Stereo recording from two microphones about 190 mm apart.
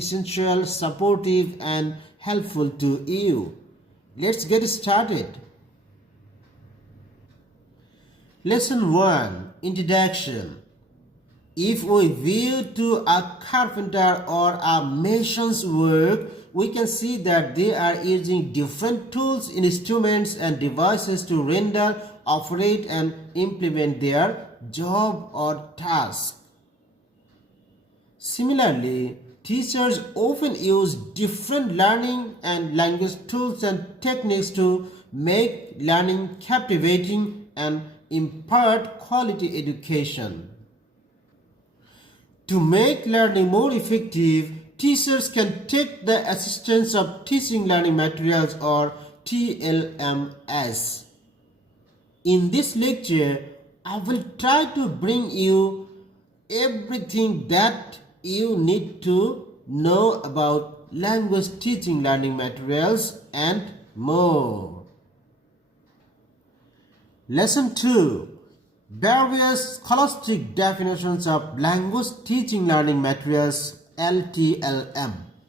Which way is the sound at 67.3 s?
20° left (ahead or behind).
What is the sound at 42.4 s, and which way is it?
Speech, 25° left (ahead or behind).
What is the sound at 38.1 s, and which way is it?
Speech, 25° left (ahead or behind).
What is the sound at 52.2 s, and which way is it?
A woman's voice, 30° left (ahead or behind).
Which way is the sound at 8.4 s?
25° left (ahead or behind).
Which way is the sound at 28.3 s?
30° left (ahead or behind).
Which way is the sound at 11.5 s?
25° left (ahead or behind).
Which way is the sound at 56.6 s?
30° left (ahead or behind).